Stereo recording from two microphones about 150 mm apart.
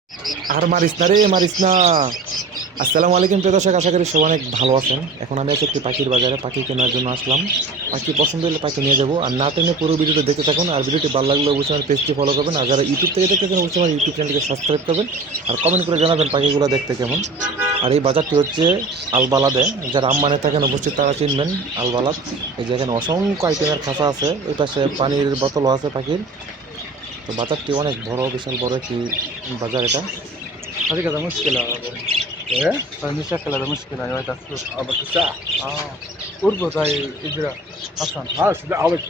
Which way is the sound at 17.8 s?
40° right (ahead or behind).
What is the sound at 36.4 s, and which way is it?
Speech, 15° left (ahead or behind).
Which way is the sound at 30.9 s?
15° right (ahead or behind).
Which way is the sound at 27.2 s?
30° right (ahead or behind).